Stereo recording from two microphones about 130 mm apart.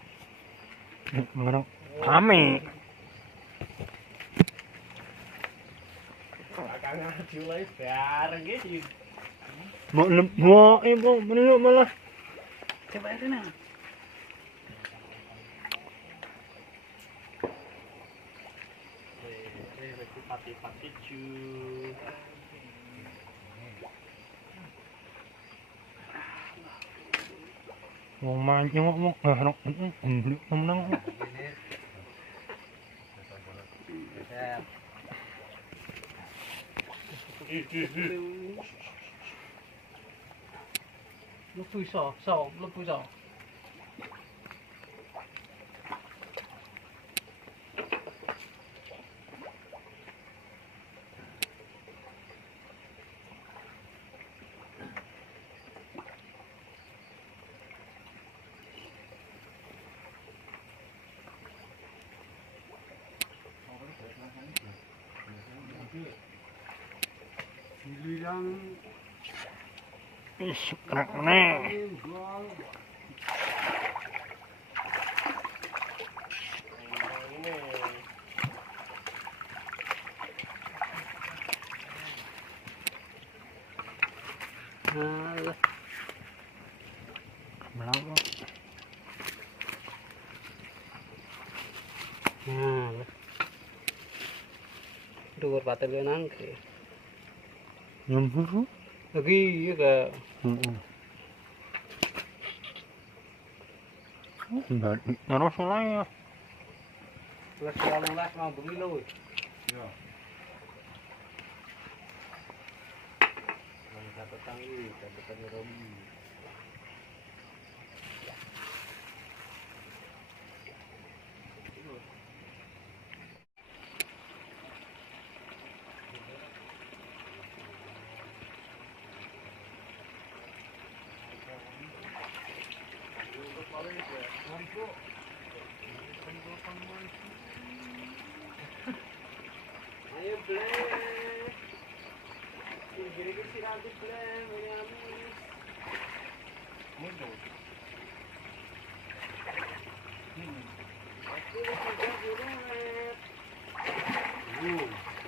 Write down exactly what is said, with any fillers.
Ngon. Ame. Agak ngaju lagi bareng gitu. Mau mau ibu menurut malah. Coba itu nah. Pati-pati cu. Mau main mau mau nggak nggak menang. Lúc vui sò sò lúc vui sò. Bilang ih, kena nih. Alah. Melawak. Nah. Dua batal nang ke. Nyambung lagi ya kak. Hmm. Enggak, naruh selai ya. Kelas kalau las mau beli loh. Ya. Mantap petang ini, petang romi. Ayo play, gini gini sih nanti play, menyamis, mundur. Hmm, pasti kita sudah buat. Hmm,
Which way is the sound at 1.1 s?
55° right (ahead or behind).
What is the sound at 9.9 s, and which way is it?
Speech, 80° right.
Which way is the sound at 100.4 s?
45° right (ahead or behind).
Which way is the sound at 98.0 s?
50° right (ahead or behind).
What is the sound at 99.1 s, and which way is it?
Speech, 65° right (ahead or behind).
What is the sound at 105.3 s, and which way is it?
Speech, centre (ahead or behind).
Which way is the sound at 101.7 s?
40° right (ahead or behind).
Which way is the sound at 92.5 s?
30° right (ahead or behind).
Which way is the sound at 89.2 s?
20° right (ahead or behind).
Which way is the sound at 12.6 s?
15° right (ahead or behind).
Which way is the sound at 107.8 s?
30° right (ahead or behind).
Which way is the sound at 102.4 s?
50° right (ahead or behind).